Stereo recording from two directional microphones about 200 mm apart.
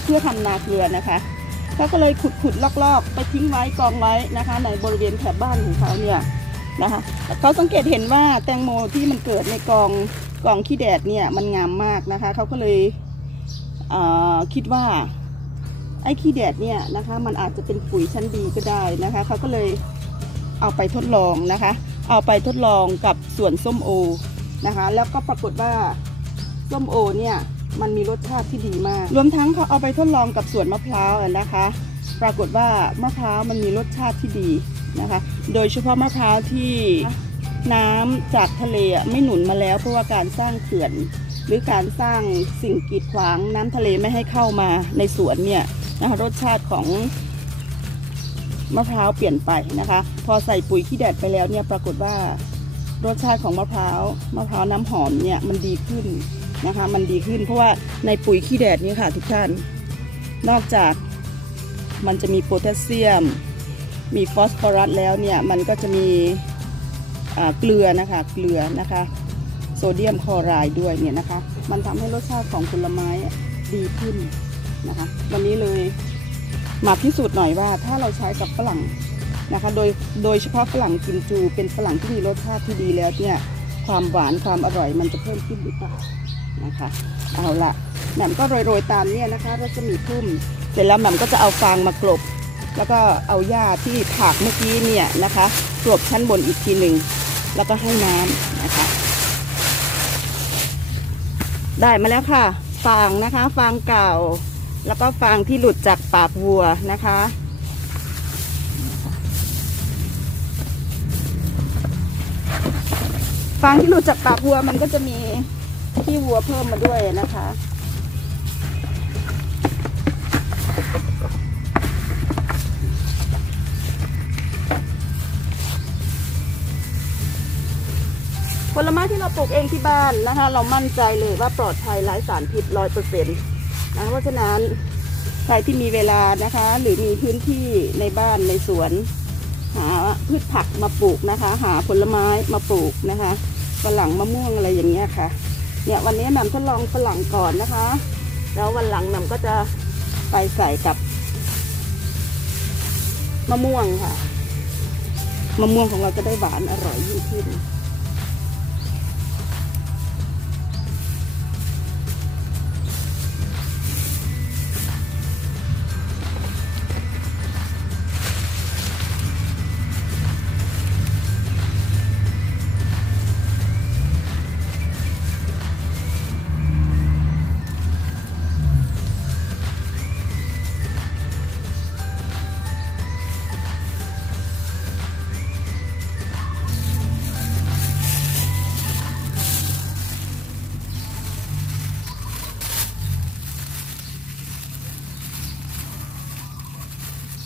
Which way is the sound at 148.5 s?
10° left (ahead or behind).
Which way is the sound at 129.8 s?
15° left (ahead or behind).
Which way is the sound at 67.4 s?
40° right (ahead or behind).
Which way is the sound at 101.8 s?
40° left (ahead or behind).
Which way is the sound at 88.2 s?
35° right (ahead or behind).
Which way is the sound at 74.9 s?
35° right (ahead or behind).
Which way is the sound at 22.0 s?
35° right (ahead or behind).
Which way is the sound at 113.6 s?
10° left (ahead or behind).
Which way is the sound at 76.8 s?
30° right (ahead or behind).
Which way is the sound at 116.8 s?
20° left (ahead or behind).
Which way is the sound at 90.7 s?
35° right (ahead or behind).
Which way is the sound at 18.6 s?
30° right (ahead or behind).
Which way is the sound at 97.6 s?
35° right (ahead or behind).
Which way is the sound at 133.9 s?
20° left (ahead or behind).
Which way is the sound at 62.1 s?
40° right (ahead or behind).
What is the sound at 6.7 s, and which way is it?
Speech, 30° right (ahead or behind).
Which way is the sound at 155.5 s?
35° left (ahead or behind).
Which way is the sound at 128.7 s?
5° left (ahead or behind).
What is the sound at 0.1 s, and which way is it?
Speech, 30° right (ahead or behind).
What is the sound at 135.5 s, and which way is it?
Speech, 35° left (ahead or behind).